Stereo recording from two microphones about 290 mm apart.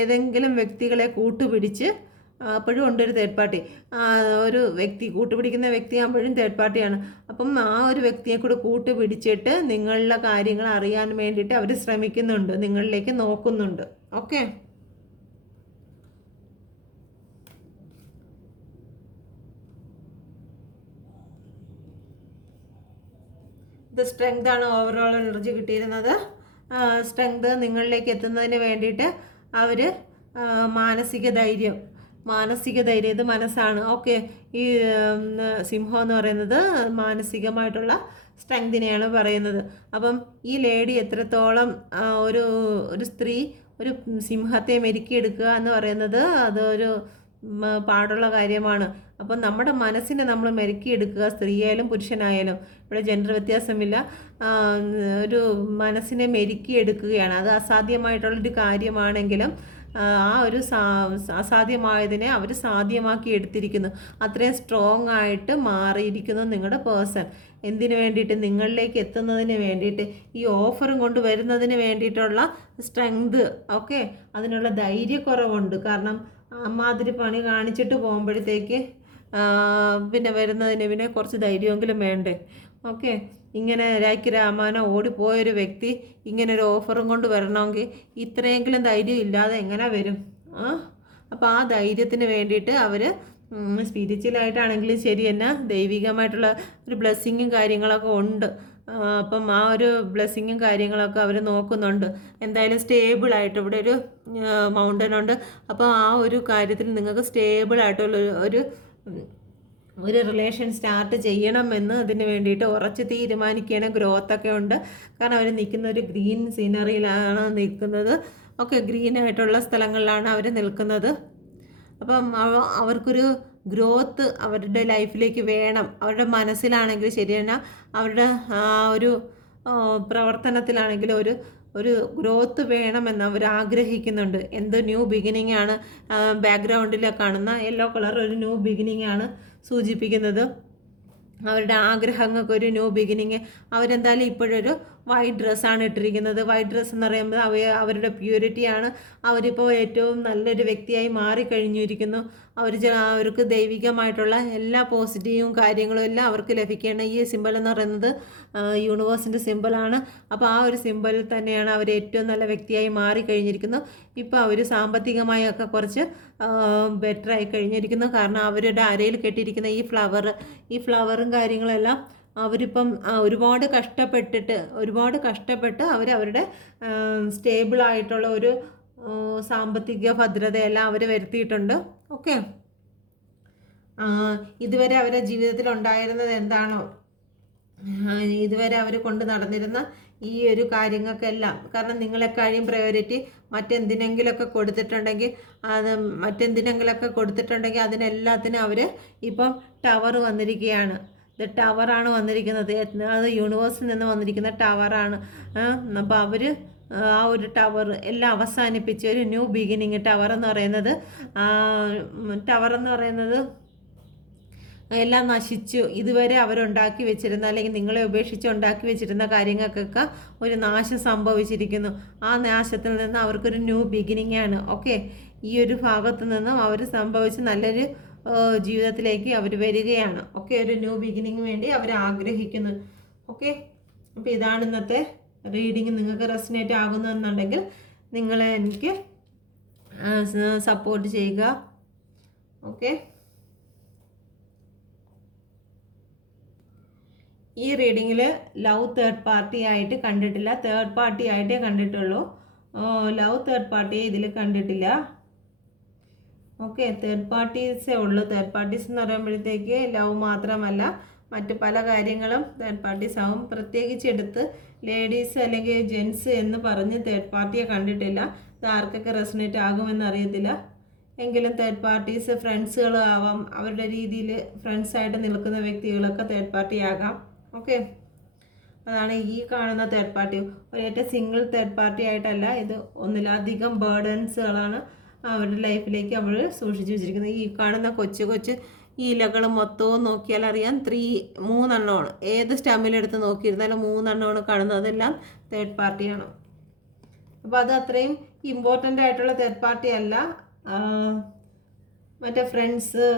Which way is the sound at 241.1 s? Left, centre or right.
Right.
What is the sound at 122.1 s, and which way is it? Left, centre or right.
Speech, right.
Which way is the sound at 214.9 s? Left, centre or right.
Right.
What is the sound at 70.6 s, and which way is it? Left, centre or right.
Speech, right.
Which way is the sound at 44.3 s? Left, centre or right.
Right.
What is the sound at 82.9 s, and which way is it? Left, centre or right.
A woman's voice, right.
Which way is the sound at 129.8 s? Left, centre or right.
Right.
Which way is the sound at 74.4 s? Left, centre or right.
Right.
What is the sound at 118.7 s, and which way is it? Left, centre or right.
Speech, right.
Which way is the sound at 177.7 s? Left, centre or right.
Right.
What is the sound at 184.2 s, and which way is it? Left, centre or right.
Speech, right.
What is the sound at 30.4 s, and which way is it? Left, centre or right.
Speech, right.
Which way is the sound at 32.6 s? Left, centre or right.
Right.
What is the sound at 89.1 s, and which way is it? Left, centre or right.
A woman's voice, right.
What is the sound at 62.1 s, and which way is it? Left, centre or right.
Speech, right.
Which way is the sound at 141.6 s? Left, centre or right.
Right.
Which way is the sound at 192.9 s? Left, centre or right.
Right.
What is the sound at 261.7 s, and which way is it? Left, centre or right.
A woman's voice, right.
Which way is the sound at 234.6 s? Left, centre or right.
Right.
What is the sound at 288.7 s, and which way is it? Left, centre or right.
Speech, right.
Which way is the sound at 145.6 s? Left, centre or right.
Right.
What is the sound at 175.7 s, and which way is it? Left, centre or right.
Speech, right.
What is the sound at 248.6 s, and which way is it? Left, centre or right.
A woman's voice, right.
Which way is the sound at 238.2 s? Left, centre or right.
Right.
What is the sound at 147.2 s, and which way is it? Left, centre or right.
Speech, right.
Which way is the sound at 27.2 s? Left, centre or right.
Right.